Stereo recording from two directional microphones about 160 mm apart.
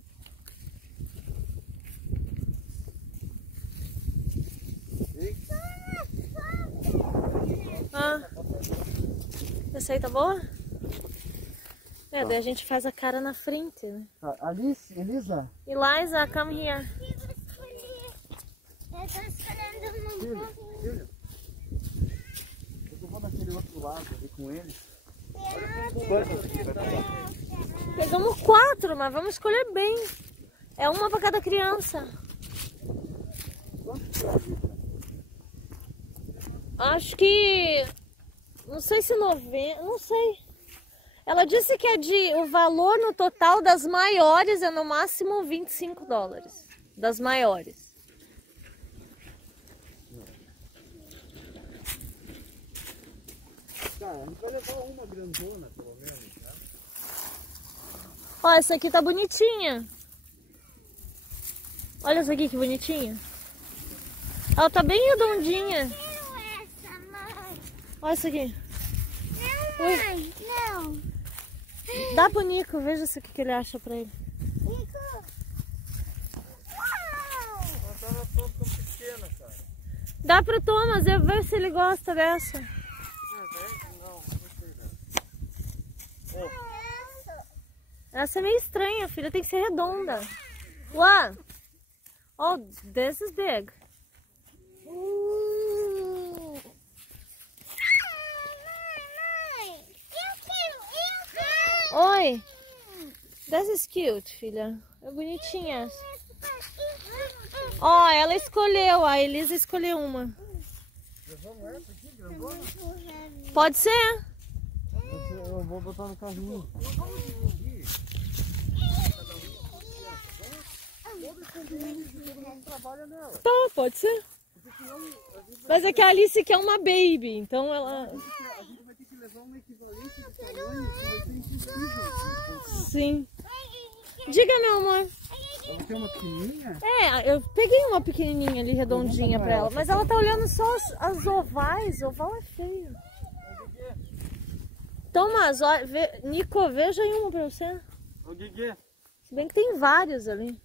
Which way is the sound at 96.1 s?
5° right (ahead or behind).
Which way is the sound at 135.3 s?
40° right (ahead or behind).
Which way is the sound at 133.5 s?
35° right (ahead or behind).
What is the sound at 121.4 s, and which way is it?
Speech, centre (ahead or behind).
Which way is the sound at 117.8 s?
25° left (ahead or behind).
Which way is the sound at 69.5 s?
60° right (ahead or behind).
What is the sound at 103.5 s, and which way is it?
A woman's voice, centre (ahead or behind).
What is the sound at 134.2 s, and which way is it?
Speech, 55° left (ahead or behind).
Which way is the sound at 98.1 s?
25° left (ahead or behind).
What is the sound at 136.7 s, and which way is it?
A child's voice, 35° left (ahead or behind).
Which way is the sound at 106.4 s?
90° right.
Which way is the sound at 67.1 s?
10° left (ahead or behind).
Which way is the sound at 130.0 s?
25° left (ahead or behind).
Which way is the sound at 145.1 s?
30° left (ahead or behind).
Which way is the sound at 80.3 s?
5° right (ahead or behind).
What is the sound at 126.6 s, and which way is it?
A woman's voice, 65° left (ahead or behind).